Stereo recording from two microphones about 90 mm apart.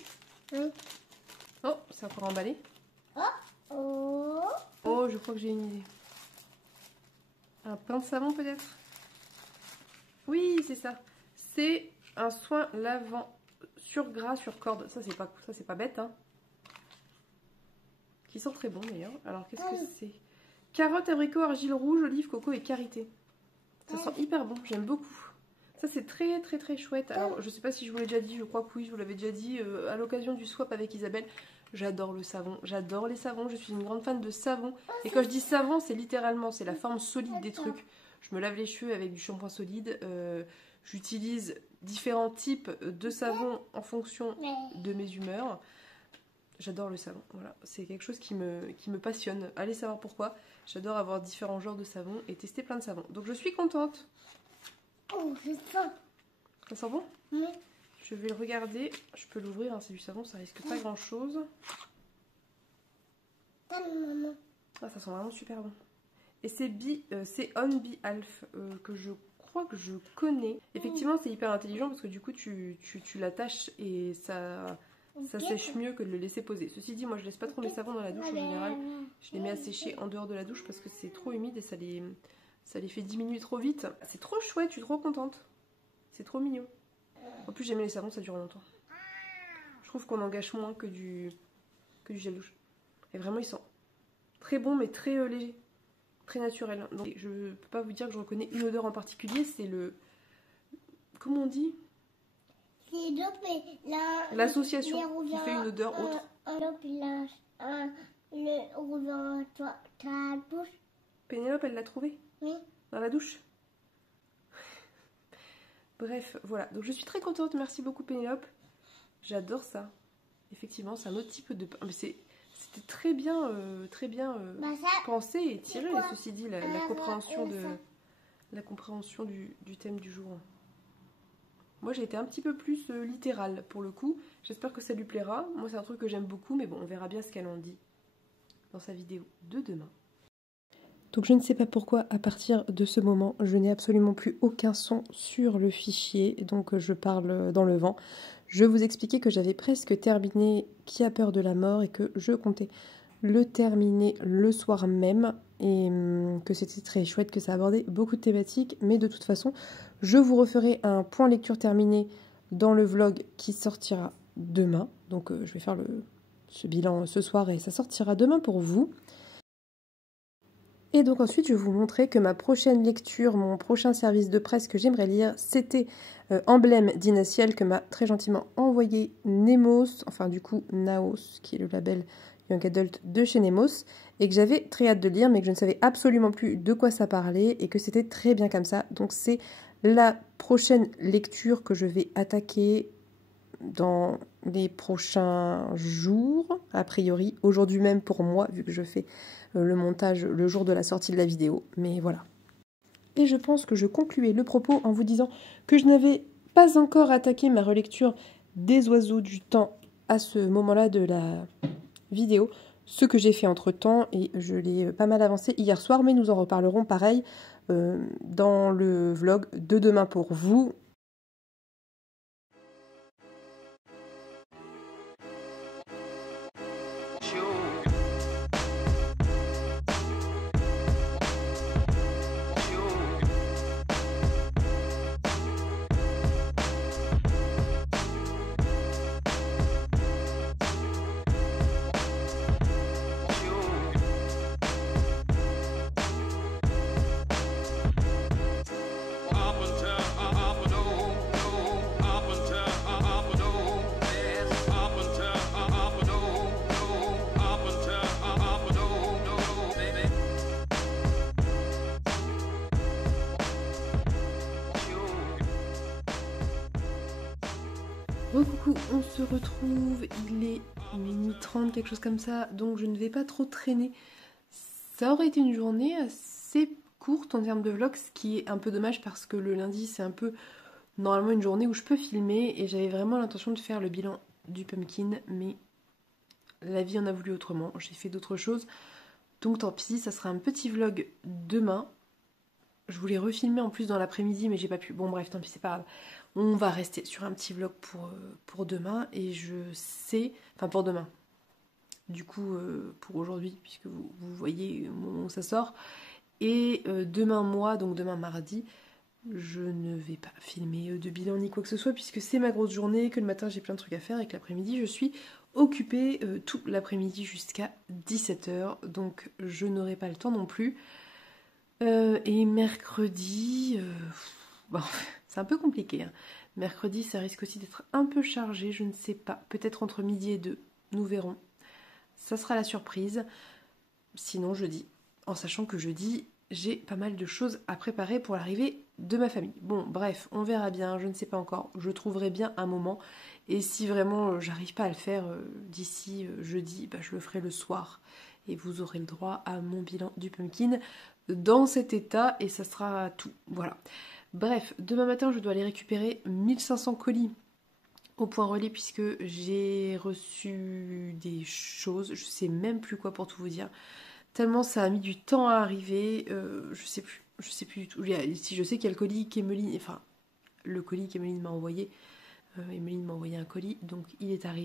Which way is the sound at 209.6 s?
50° left (ahead or behind).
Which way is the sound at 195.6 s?
35° left (ahead or behind).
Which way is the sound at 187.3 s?
35° left (ahead or behind).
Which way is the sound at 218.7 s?
35° left (ahead or behind).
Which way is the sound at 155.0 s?
60° left (ahead or behind).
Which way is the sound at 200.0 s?
40° left (ahead or behind).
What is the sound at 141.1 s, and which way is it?
Speech, 70° left (ahead or behind).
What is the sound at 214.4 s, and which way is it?
A woman's voice, 35° left (ahead or behind).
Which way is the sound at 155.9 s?
30° left (ahead or behind).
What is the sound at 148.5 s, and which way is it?
Speech, 40° left (ahead or behind).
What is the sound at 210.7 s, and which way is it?
Speech, 65° left (ahead or behind).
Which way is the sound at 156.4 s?
45° left (ahead or behind).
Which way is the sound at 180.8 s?
45° left (ahead or behind).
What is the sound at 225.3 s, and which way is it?
Music, 5° left (ahead or behind).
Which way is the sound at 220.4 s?
60° left (ahead or behind).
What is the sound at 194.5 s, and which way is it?
Speech, 40° left (ahead or behind).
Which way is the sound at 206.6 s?
70° left (ahead or behind).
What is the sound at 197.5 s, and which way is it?
Speech, 30° left (ahead or behind).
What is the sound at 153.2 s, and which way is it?
Speech, 45° left (ahead or behind).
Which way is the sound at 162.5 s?
45° left (ahead or behind).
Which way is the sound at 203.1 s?
75° left (ahead or behind).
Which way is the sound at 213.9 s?
55° left (ahead or behind).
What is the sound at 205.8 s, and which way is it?
Speech, 90° left.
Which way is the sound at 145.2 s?
80° left.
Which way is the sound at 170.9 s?
45° left (ahead or behind).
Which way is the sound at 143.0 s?
50° left (ahead or behind).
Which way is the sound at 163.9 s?
60° left (ahead or behind).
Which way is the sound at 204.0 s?
35° left (ahead or behind).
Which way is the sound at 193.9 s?
20° left (ahead or behind).